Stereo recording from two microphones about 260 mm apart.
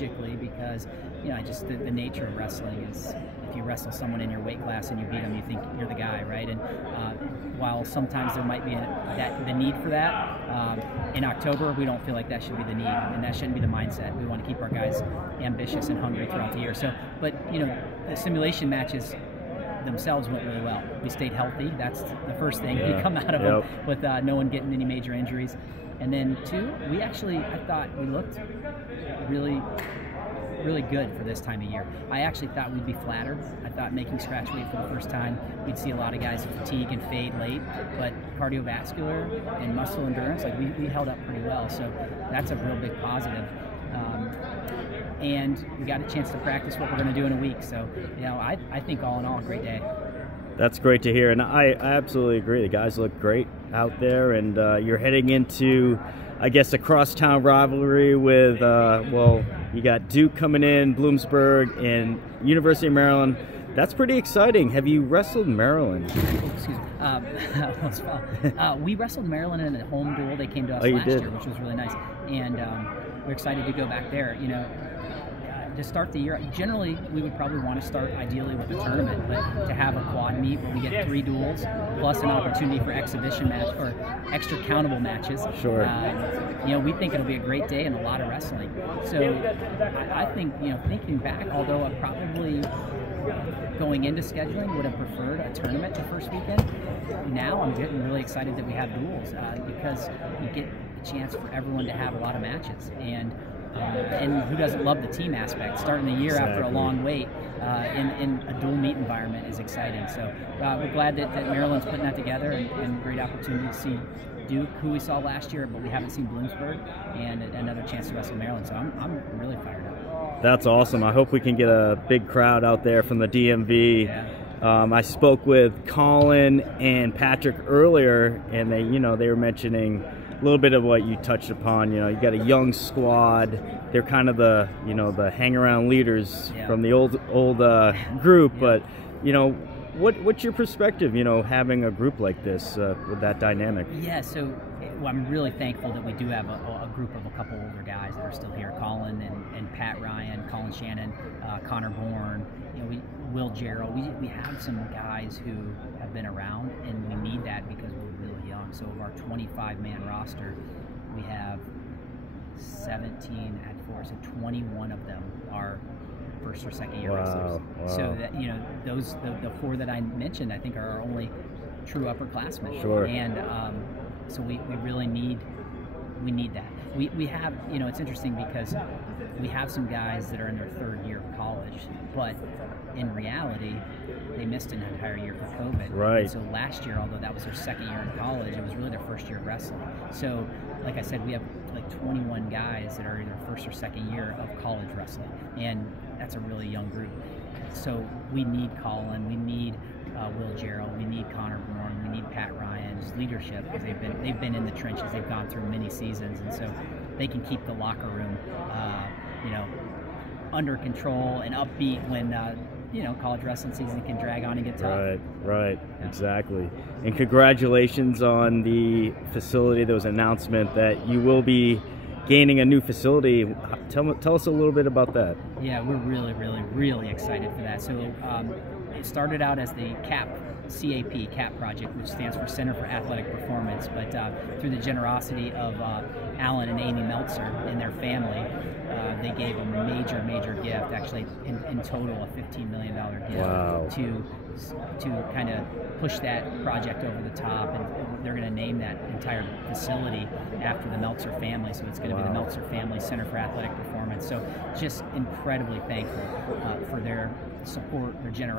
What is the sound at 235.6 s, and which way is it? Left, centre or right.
Speech, left.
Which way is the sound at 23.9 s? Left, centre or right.
Left.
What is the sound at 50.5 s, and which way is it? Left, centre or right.
Speech, left.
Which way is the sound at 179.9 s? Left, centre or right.
Left.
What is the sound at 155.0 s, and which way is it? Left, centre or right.
Speech, left.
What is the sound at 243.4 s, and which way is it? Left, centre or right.
Speech, left.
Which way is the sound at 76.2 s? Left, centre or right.
Left.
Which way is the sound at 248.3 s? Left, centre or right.
Left.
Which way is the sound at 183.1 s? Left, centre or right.
Left.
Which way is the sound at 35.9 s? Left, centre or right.
Left.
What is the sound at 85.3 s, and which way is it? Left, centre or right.
Speech, centre.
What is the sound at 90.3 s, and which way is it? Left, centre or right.
Speech, centre.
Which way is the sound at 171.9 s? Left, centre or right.
Left.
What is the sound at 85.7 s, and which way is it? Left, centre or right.
Speech, left.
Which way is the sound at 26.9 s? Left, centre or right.
Left.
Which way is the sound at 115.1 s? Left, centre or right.
Left.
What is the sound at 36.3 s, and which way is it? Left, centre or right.
Speech, centre.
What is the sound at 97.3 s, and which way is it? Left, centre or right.
Speech, left.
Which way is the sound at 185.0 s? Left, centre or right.
Left.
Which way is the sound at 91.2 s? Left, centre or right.
Left.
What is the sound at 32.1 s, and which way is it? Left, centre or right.
Speech, left.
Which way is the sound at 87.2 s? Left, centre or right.
Left.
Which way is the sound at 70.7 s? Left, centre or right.
Left.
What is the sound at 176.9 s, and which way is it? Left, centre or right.
Speech, centre.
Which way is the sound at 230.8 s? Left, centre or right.
Centre.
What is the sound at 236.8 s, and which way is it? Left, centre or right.
Speech, centre.